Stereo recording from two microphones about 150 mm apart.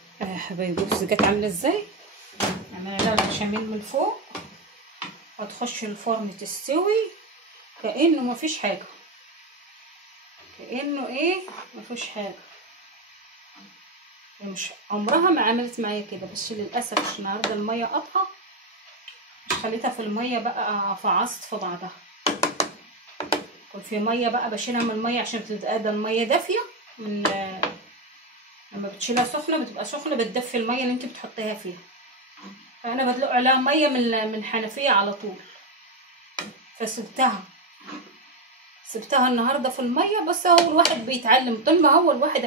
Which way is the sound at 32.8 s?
55° right (ahead or behind).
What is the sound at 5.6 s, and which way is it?
Speech, 65° right (ahead or behind).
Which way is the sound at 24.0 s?
55° right (ahead or behind).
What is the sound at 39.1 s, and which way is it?
Speech, 60° right (ahead or behind).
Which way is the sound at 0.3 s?
65° right (ahead or behind).